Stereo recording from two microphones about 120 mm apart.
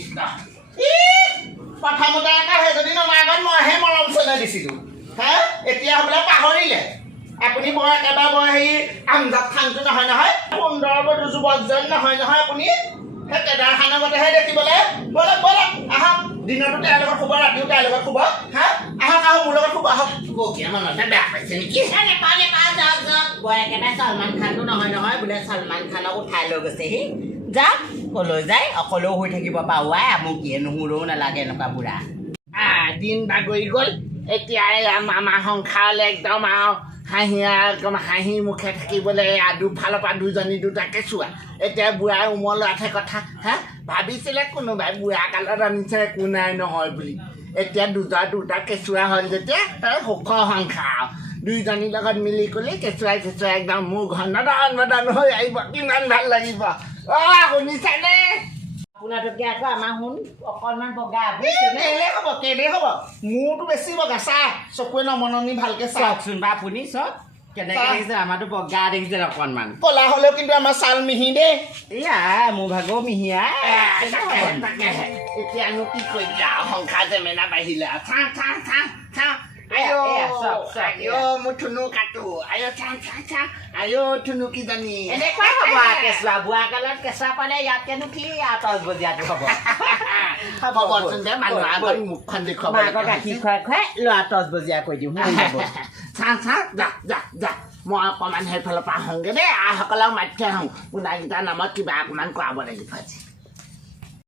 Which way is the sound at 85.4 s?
30° left (ahead or behind).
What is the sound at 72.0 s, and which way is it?
Speech, centre (ahead or behind).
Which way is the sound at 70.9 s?
Centre (ahead or behind).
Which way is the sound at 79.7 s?
Centre (ahead or behind).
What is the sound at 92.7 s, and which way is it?
Speech, 25° left (ahead or behind).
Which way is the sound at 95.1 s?
5° left (ahead or behind).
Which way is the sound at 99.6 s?
5° right (ahead or behind).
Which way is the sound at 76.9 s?
Centre (ahead or behind).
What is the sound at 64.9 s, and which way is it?
Speech, 25° left (ahead or behind).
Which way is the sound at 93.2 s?
15° left (ahead or behind).